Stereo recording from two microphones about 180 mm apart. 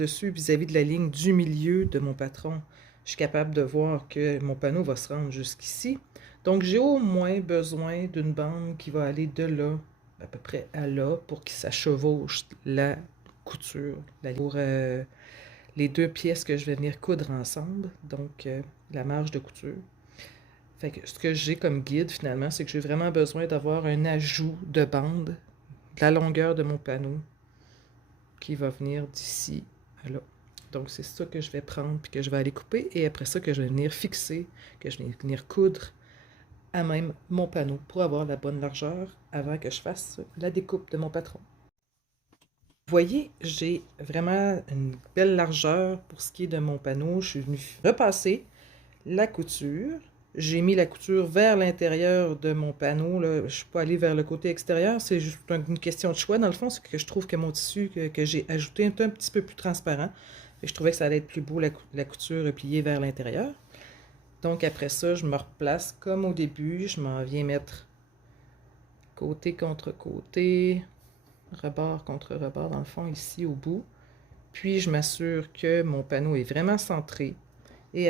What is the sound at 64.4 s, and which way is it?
Speech, 55° right (ahead or behind).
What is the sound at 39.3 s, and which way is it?
Speech, 40° right (ahead or behind).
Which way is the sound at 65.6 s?
35° right (ahead or behind).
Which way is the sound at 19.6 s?
75° right (ahead or behind).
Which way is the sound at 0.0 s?
55° right (ahead or behind).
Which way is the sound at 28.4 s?
65° right (ahead or behind).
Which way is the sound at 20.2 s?
65° right (ahead or behind).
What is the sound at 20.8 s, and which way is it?
Speech, 65° right (ahead or behind).